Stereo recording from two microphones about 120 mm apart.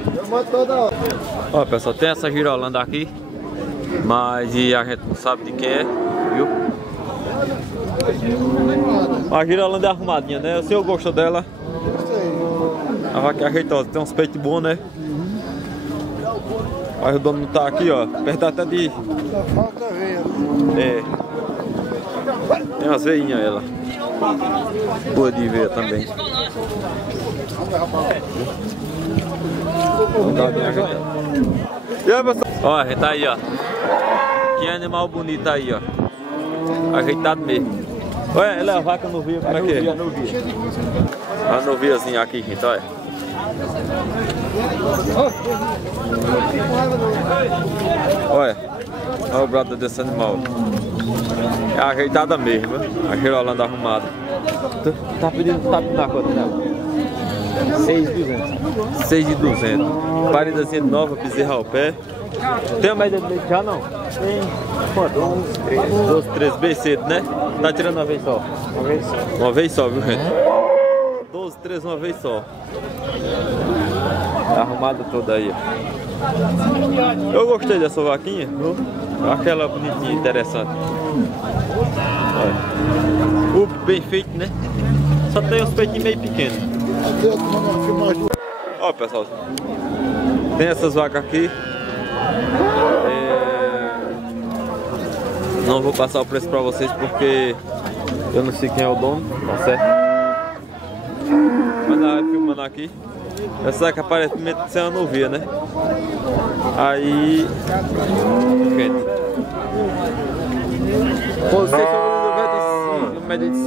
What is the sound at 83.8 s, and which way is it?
A man's voice, centre (ahead or behind).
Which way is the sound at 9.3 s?
Centre (ahead or behind).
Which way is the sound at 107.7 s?
40° right (ahead or behind).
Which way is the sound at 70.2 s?
10° left (ahead or behind).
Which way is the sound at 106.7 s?
Centre (ahead or behind).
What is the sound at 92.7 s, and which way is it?
Livestock, 15° left (ahead or behind).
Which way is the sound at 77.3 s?
5° left (ahead or behind).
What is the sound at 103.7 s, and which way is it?
Speech, 5° left (ahead or behind).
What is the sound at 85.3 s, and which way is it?
Speech, 10° left (ahead or behind).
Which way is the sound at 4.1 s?
5° left (ahead or behind).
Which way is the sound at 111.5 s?
10° left (ahead or behind).